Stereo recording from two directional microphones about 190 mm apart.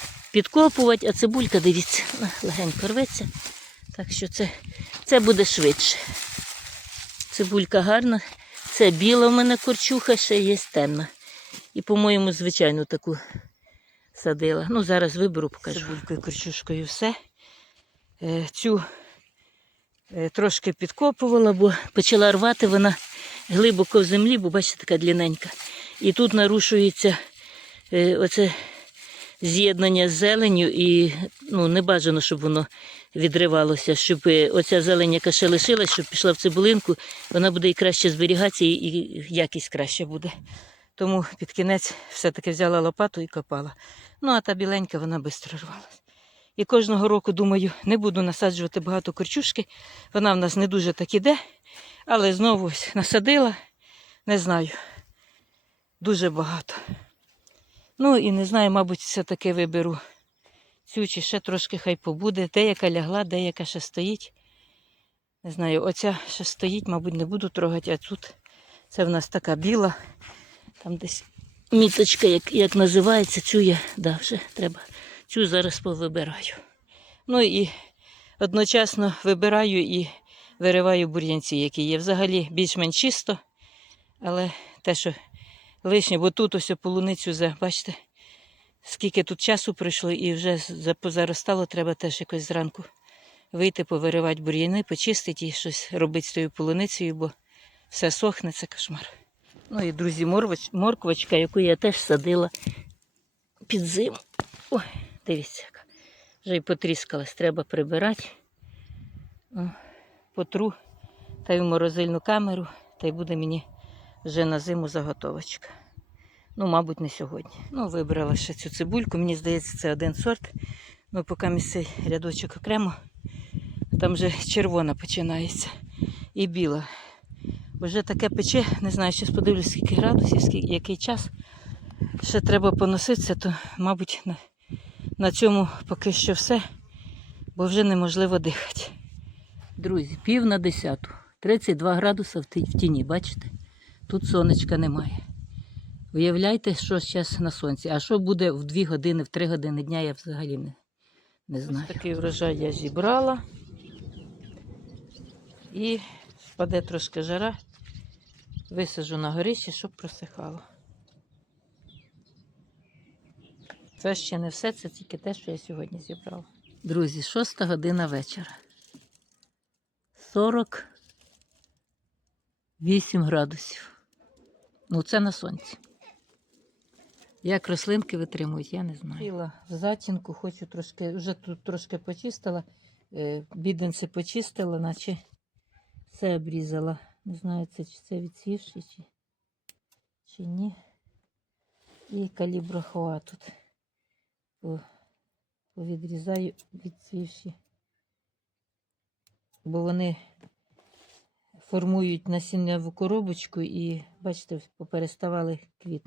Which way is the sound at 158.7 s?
10° right (ahead or behind).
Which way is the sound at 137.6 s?
Centre (ahead or behind).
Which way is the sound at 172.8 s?
5° left (ahead or behind).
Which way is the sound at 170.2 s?
Centre (ahead or behind).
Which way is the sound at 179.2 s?
20° right (ahead or behind).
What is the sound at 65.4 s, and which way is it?
Speech, centre (ahead or behind).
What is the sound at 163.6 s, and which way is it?
Speech, 5° right (ahead or behind).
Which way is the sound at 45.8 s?
Centre (ahead or behind).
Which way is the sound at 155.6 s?
Centre (ahead or behind).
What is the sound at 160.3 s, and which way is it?
Speech, 5° right (ahead or behind).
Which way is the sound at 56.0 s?
Centre (ahead or behind).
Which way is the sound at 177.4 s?
Centre (ahead or behind).